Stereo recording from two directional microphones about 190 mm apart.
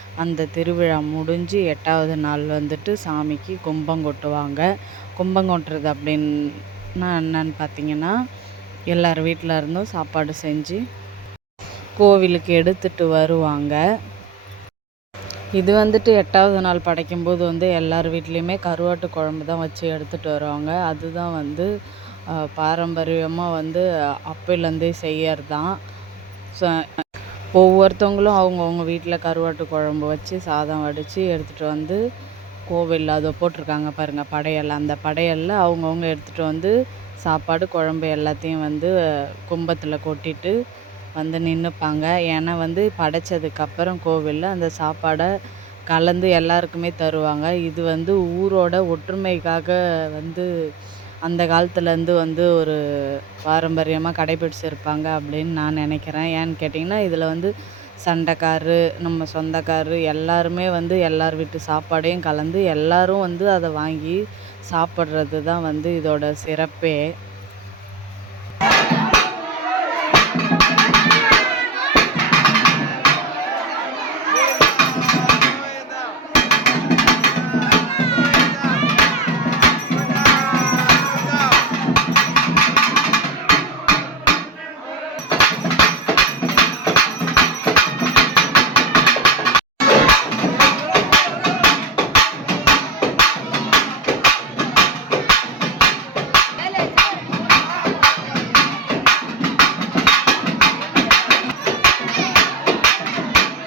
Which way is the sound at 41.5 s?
40° right (ahead or behind).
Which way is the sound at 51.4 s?
35° right (ahead or behind).